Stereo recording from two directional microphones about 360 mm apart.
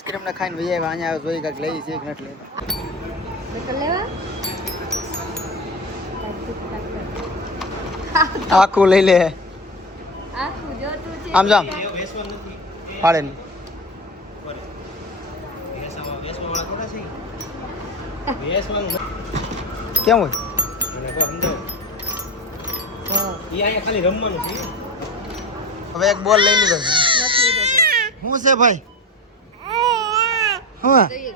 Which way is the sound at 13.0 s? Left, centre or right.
Centre.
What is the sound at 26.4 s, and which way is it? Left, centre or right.
Baby cry, centre.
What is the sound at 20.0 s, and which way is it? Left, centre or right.
Speech, centre.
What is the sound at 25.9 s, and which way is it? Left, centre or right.
A man's voice, centre.